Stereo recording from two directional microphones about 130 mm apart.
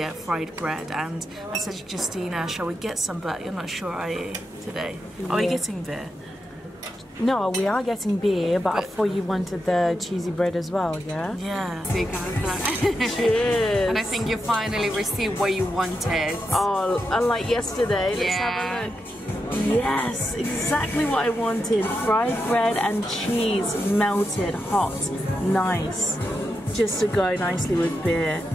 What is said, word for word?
Yeah, fried bread, and I said to Justina, shall we get some, but you're not sure, are you, today? Yeah. Are we getting beer? No, we are getting beer, but, but I thought you wanted the cheesy bread as well, yeah? Yeah. Cheers! And I think you finally received what you wanted. Oh, unlike yesterday. Let's yeah. have a look. Yes, exactly what I wanted. Fried bread and cheese, melted, hot, nice. Just to go nicely with beer.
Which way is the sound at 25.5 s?
15° left (ahead or behind).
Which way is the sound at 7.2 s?
5° left (ahead or behind).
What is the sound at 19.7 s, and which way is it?
Speech, 10° left (ahead or behind).